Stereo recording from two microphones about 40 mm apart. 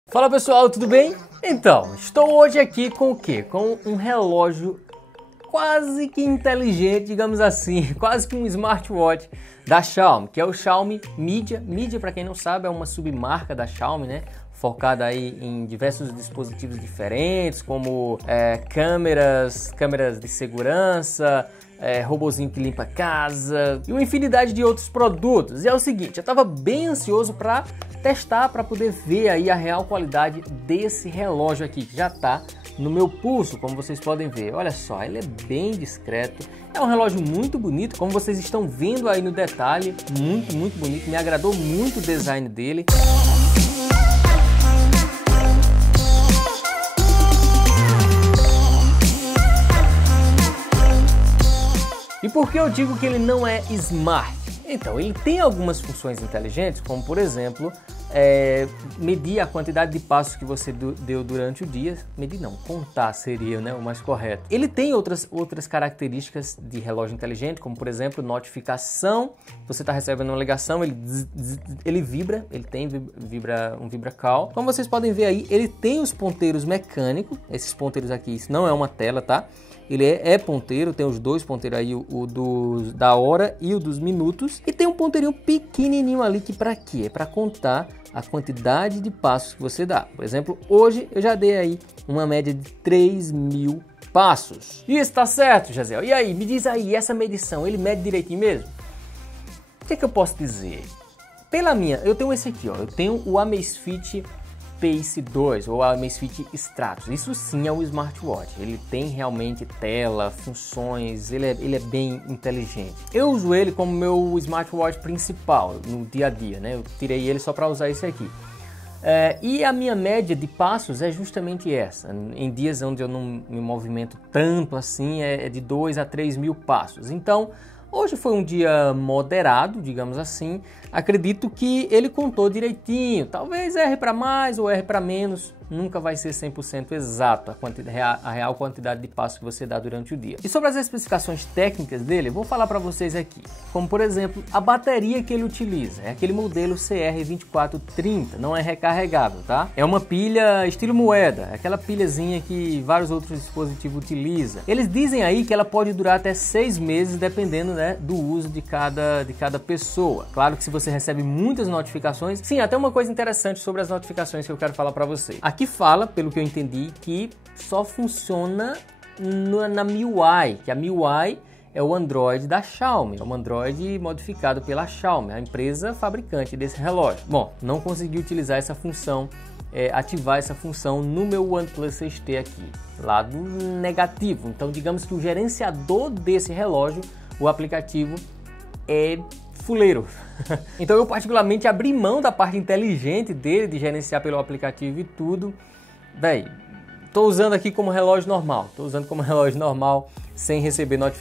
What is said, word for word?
Fala pessoal, tudo bem? Então, estou hoje aqui com o quê? Com um relógio quase que inteligente, digamos assim, quase que um smartwatch da Xiaomi, que é o Xiaomi Midea. Midea, para quem não sabe, é uma submarca da Xiaomi, né? Focada aí em diversos dispositivos diferentes, como é, câmeras, câmeras de segurança, É, robozinho que limpa a casa e uma infinidade de outros produtos. E é o seguinte, eu estava bem ansioso para testar, para poder ver aí a real qualidade desse relógio aqui, que já está no meu pulso, como vocês podem ver. Olha só, ele é bem discreto, é um relógio muito bonito, como vocês estão vendo aí no detalhe, muito, muito bonito, me agradou muito o design dele. E por que eu digo que ele não é smart? Então, ele tem algumas funções inteligentes, como por exemplo, é, medir a quantidade de passos que você deu durante o dia. Medir não, contar seria, né, o mais correto. Ele tem outras, outras características de relógio inteligente, como por exemplo, notificação. Você está recebendo uma ligação, ele, ele vibra, ele tem vibra, um vibra call. Como vocês podem ver aí, ele tem os ponteiros mecânicos. Esses ponteiros aqui, isso não é uma tela, tá? Ele é, é ponteiro, tem os dois ponteiros aí, o, o do, da hora e o dos minutos. E tem um ponteirinho pequenininho ali que para quê? É para contar a quantidade de passos que você dá. Por exemplo, hoje eu já dei aí uma média de três mil passos. E isso tá certo, Jaziel? E aí, me diz aí, essa medição, ele mede direitinho mesmo? O que é que eu posso dizer? Pela minha, eu tenho esse aqui, ó. Eu tenho o Amazfit Pace dois ou a Amazfit Stratus. Isso sim é um smartwatch. Ele tem realmente tela, funções, ele é, ele é bem inteligente. Eu uso ele como meu smartwatch principal no dia a dia, né? Eu tirei ele só para usar esse aqui. É, e a minha média de passos é justamente essa. Em dias onde eu não me movimento tanto assim, é, é de dois a três mil passos. Então, hoje foi um dia moderado, digamos assim. Acredito que ele contou direitinho. Talvez erre para mais ou erre para menos. Nunca vai ser cem por cento exato a, quantidade, a real quantidade de passos que você dá durante o dia. E sobre as especificações técnicas dele, eu vou falar para vocês aqui. Como por exemplo, a bateria que ele utiliza. É aquele modelo C R vinte e quatro trinta. Não é recarregável, tá? É uma pilha estilo moeda. Aquela pilhazinha que vários outros dispositivos utilizam. Eles dizem aí que ela pode durar até seis meses, dependendo, né, do uso de cada, de cada pessoa. Claro que se você recebe muitas notificações... Sim, até uma coisa interessante sobre as notificações que eu quero falar para vocês. Aqui fala, pelo que eu entendi, que só funciona na, na M I U I, que a M I U I é o Android da Xiaomi, é um Android modificado pela Xiaomi, a empresa fabricante desse relógio. Bom, não consegui utilizar essa função, é, ativar essa função no meu OnePlus seis T aqui, lado negativo. Então, digamos que o gerenciador desse relógio, o aplicativo, é fuleiro. Então eu particularmente abri mão da parte inteligente dele, de gerenciar pelo aplicativo e tudo. Véi, tô usando aqui como relógio normal, tô usando como relógio normal, sem receber notificação.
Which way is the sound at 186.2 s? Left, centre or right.
Left.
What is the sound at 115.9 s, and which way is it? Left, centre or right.
Speech, centre.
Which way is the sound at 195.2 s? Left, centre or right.
Left.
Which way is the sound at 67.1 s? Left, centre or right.
Left.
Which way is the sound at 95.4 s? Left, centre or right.
Left.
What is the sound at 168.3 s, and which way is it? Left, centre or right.
Speech, centre.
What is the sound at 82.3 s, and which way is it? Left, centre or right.
Speech, left.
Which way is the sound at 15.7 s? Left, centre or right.
Left.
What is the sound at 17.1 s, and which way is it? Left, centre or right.
Speech, left.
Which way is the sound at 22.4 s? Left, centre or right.
Left.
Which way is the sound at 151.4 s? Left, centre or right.
Centre.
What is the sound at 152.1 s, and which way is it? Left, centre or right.
Speech, left.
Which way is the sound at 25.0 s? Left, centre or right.
Left.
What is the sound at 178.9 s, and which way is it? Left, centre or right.
Speech, centre.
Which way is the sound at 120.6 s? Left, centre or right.
Left.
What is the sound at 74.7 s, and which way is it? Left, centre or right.
Speech, centre.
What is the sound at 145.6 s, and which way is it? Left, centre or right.
Speech, centre.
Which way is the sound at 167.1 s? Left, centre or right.
Left.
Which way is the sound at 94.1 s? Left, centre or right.
Left.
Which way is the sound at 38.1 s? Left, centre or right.
Left.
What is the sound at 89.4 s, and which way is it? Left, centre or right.
Speech, centre.